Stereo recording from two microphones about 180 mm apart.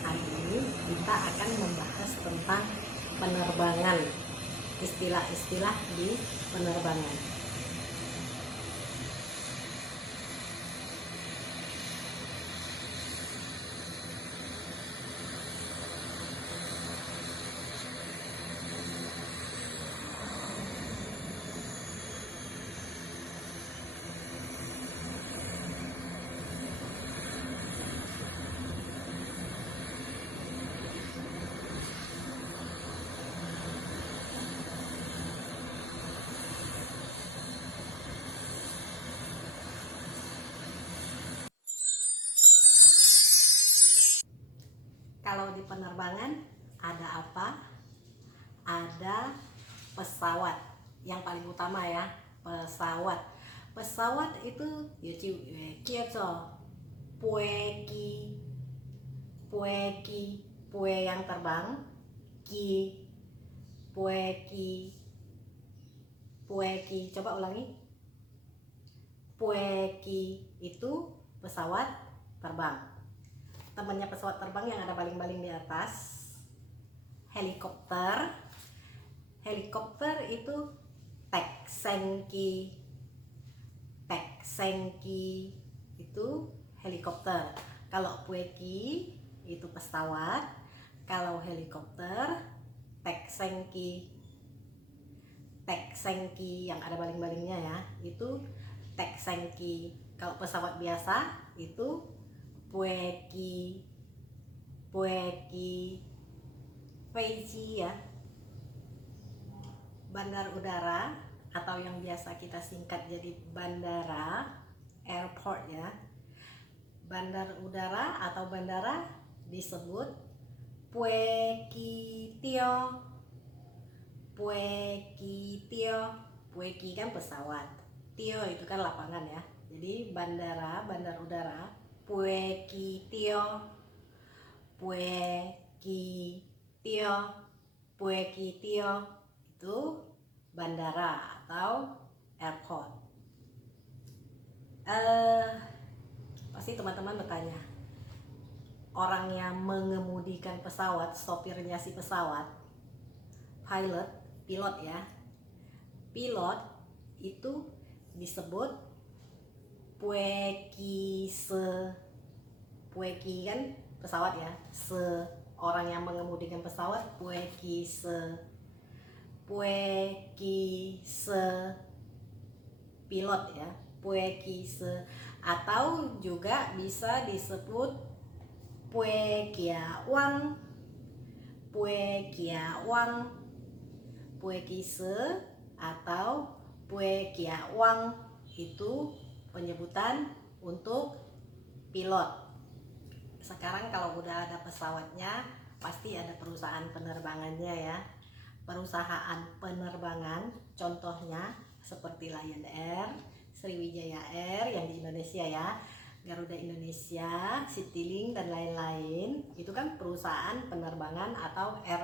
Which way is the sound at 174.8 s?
10° left (ahead or behind).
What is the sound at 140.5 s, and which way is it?
A woman's voice, 15° left (ahead or behind).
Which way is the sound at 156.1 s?
15° left (ahead or behind).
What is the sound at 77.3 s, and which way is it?
A woman's voice, 15° left (ahead or behind).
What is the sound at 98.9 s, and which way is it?
A woman's voice, 15° left (ahead or behind).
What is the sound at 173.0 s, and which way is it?
Speech, 15° left (ahead or behind).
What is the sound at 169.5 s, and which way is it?
Speech, 10° left (ahead or behind).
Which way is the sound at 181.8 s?
10° left (ahead or behind).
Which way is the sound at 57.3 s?
15° left (ahead or behind).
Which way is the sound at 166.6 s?
10° left (ahead or behind).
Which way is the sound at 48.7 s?
15° left (ahead or behind).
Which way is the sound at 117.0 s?
15° left (ahead or behind).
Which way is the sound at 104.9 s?
15° left (ahead or behind).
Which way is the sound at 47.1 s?
15° left (ahead or behind).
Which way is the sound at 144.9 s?
15° left (ahead or behind).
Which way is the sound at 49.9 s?
15° left (ahead or behind).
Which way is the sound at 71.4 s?
10° left (ahead or behind).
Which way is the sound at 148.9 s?
10° left (ahead or behind).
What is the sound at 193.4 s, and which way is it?
A woman's voice, 15° left (ahead or behind).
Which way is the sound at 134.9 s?
10° left (ahead or behind).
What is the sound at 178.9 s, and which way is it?
Speech, 10° left (ahead or behind).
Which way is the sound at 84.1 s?
15° left (ahead or behind).